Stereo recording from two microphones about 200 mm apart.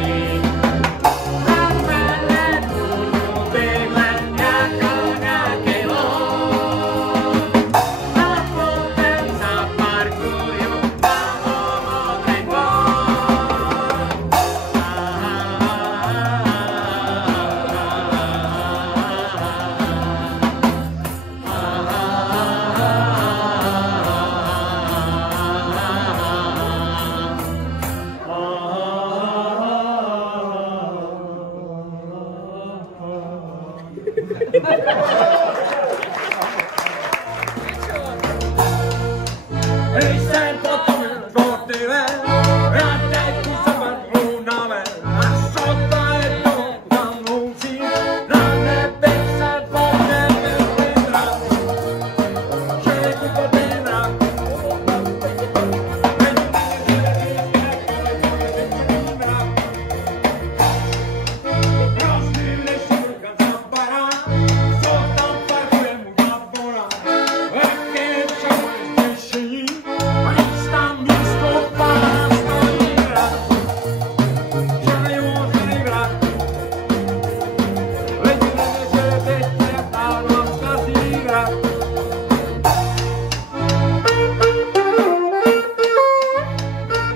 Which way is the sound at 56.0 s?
Centre (ahead or behind).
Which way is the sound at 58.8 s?
45° left (ahead or behind).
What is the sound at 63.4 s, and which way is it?
Music, 50° left (ahead or behind).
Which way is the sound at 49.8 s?
Centre (ahead or behind).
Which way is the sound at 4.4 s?
Centre (ahead or behind).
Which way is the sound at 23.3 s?
Centre (ahead or behind).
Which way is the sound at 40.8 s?
Centre (ahead or behind).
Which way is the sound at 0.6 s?
Centre (ahead or behind).